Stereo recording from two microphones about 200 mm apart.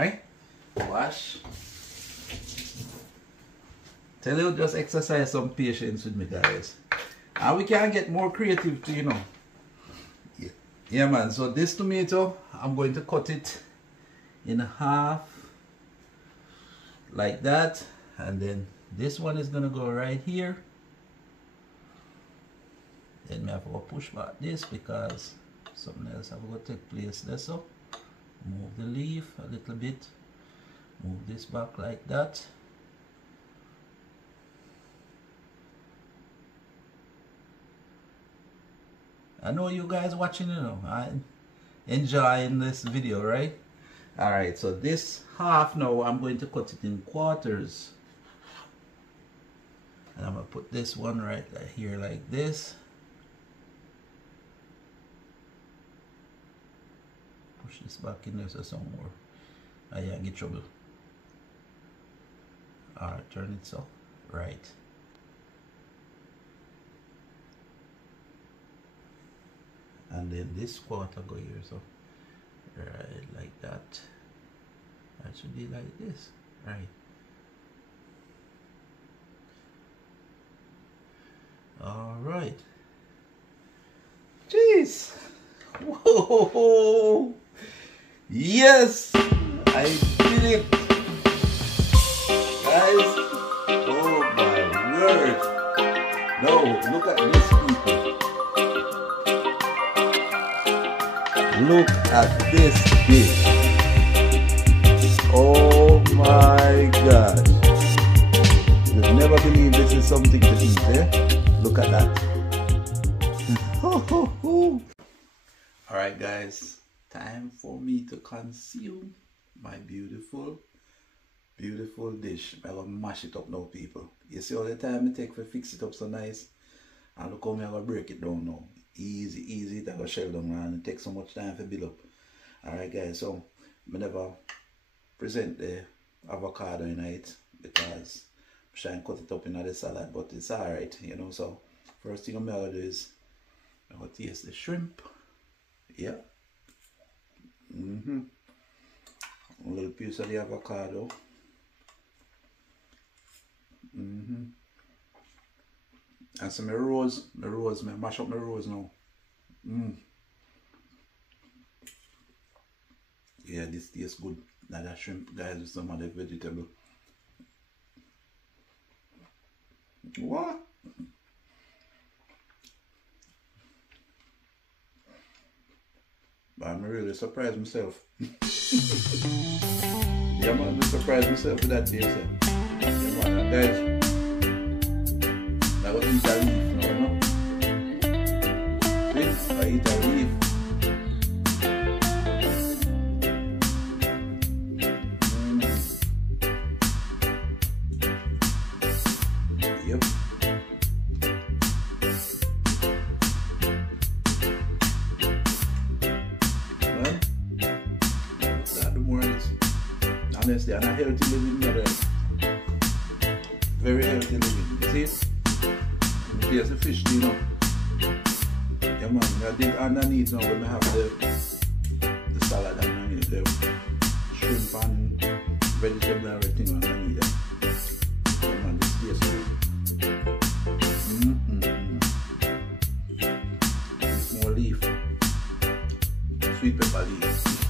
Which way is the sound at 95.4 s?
Centre (ahead or behind).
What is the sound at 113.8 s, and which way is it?
Music, 15° right (ahead or behind).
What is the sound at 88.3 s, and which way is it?
Music, centre (ahead or behind).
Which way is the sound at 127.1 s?
5° left (ahead or behind).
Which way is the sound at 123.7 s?
5° left (ahead or behind).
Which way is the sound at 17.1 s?
5° right (ahead or behind).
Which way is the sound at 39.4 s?
5° right (ahead or behind).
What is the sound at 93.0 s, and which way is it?
Music, centre (ahead or behind).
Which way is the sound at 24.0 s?
Centre (ahead or behind).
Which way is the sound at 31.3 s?
Centre (ahead or behind).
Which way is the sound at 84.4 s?
Centre (ahead or behind).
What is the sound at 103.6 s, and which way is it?
Music, centre (ahead or behind).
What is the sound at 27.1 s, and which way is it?
A man's voice, centre (ahead or behind).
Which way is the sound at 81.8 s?
5° right (ahead or behind).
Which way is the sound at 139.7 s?
5° left (ahead or behind).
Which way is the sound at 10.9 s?
5° right (ahead or behind).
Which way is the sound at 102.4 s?
Centre (ahead or behind).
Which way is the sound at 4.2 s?
5° right (ahead or behind).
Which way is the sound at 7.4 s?
5° right (ahead or behind).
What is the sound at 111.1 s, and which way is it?
Music, centre (ahead or behind).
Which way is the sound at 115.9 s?
5° left (ahead or behind).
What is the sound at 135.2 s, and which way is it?
Speech, 5° left (ahead or behind).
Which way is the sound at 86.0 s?
5° left (ahead or behind).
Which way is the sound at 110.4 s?
Centre (ahead or behind).